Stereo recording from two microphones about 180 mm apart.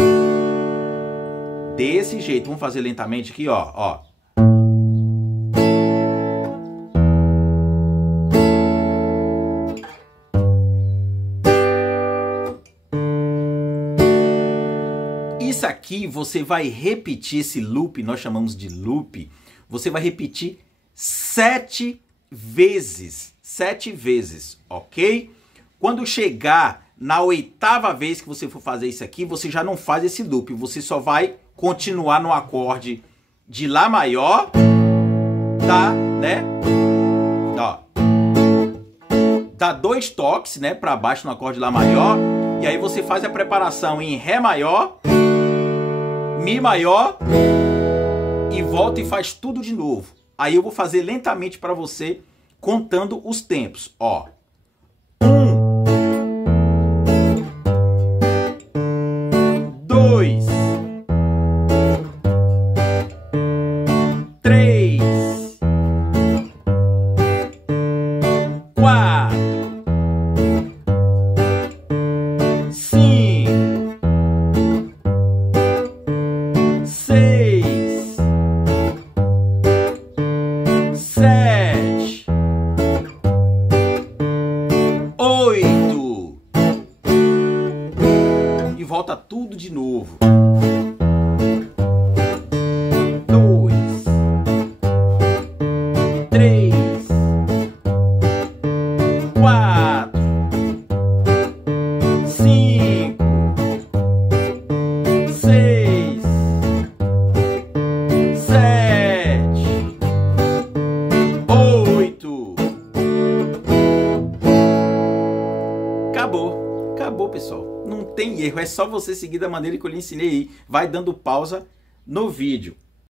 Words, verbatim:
Desse jeito, vamos fazer lentamente aqui, ó, ó. Isso aqui você vai repetir esse loop, nós chamamos de loop, você vai repetir sete vezes, sete vezes, ok? Quando chegar na oitava vez que você for fazer isso aqui, você já não faz esse loop, você só vai continuar no acorde de Lá maior, tá, né? Ó. Dá dois toques, né, para baixo no acorde de Lá maior, e aí você faz a preparação em Ré maior, Mi maior e volta e faz tudo de novo. Aí eu vou fazer lentamente para você, contando os tempos, ó. Volta tudo de novo. Dois, três, quatro, cinco, seis, sete, oito. Acabou, acabou, pessoal. Não tem erro, é só você seguir da maneira que eu lhe ensinei aí. Vai dando pausa no vídeo.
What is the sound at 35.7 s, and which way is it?
Speech, centre (ahead or behind).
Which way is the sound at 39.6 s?
Centre (ahead or behind).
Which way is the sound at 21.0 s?
Centre (ahead or behind).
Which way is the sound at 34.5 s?
20° right (ahead or behind).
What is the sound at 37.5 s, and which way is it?
Speech, centre (ahead or behind).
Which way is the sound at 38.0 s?
20° right (ahead or behind).